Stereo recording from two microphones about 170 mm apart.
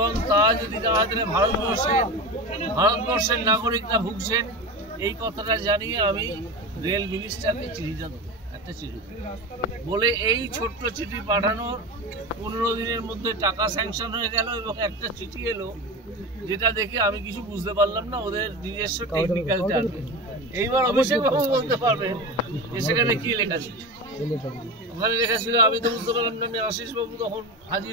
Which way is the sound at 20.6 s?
15° right (ahead or behind).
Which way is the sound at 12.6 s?
20° right (ahead or behind).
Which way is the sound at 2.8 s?
20° right (ahead or behind).